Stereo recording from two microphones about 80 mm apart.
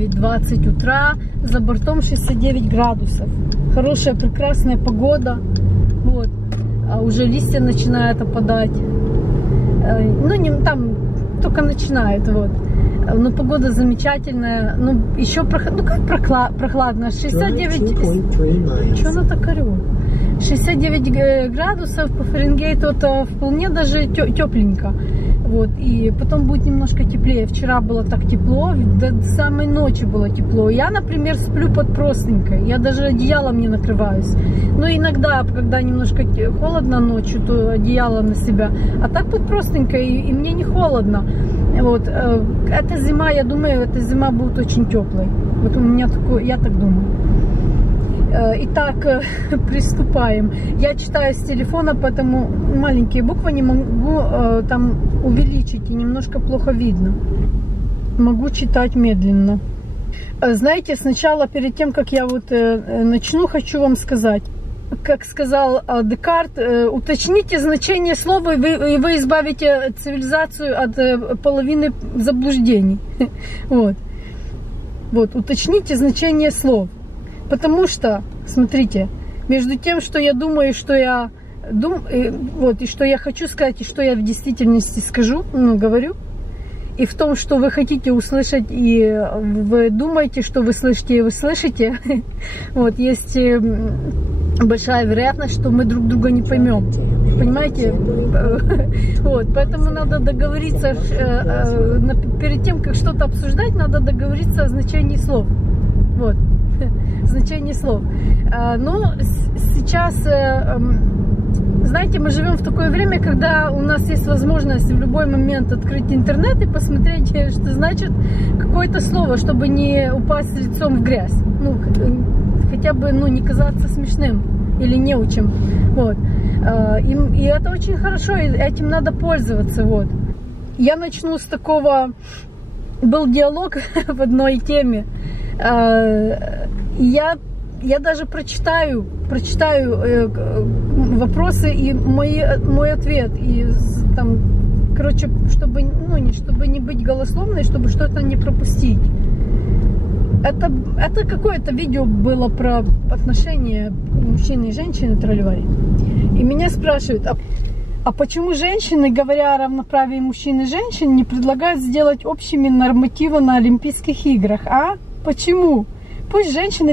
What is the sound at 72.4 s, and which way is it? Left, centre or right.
Speech, right.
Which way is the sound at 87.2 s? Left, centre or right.
Right.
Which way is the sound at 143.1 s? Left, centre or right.
Right.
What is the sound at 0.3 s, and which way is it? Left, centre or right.
Speech, right.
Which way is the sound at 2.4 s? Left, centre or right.
Right.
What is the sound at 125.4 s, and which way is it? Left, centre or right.
Speech, right.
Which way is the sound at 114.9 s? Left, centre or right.
Right.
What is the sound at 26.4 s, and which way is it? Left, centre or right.
Speech, centre.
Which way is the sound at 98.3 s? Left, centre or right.
Right.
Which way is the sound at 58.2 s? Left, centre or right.
Right.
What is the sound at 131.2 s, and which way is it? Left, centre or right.
Speech, centre.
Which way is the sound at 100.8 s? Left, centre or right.
Right.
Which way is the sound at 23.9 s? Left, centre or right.
Right.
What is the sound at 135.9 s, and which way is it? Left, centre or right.
Speech, right.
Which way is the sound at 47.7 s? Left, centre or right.
Right.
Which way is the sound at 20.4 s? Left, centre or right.
Right.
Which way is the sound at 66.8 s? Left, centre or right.
Right.